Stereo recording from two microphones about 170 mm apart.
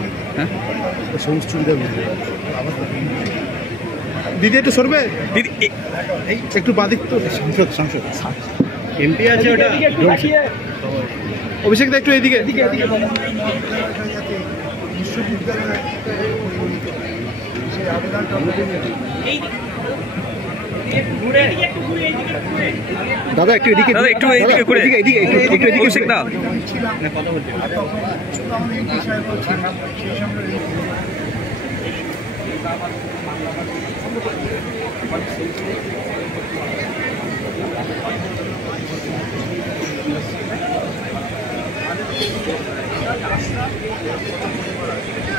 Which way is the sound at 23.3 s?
70° right (ahead or behind).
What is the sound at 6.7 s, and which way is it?
A man's voice, 10° left (ahead or behind).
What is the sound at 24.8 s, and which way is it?
Speech, 85° right.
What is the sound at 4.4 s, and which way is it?
A man's voice, 15° left (ahead or behind).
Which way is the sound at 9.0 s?
90° right.